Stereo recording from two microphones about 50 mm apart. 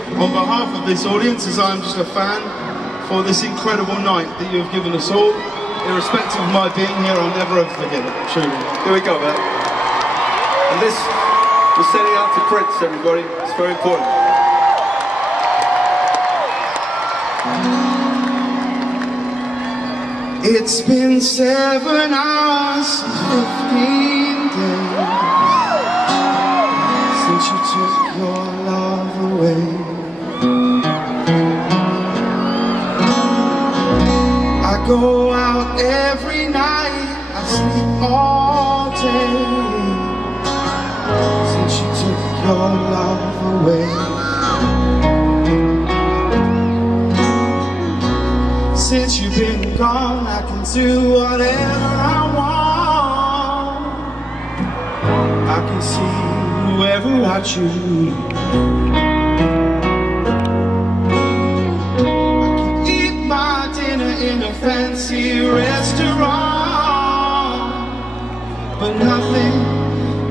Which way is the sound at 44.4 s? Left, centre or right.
Centre.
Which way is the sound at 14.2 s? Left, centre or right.
Centre.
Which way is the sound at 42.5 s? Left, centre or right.
Centre.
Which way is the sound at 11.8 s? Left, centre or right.
Centre.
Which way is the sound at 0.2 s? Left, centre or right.
Centre.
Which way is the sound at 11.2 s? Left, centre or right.
Centre.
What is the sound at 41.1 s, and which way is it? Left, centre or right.
Music, centre.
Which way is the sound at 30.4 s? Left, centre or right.
Right.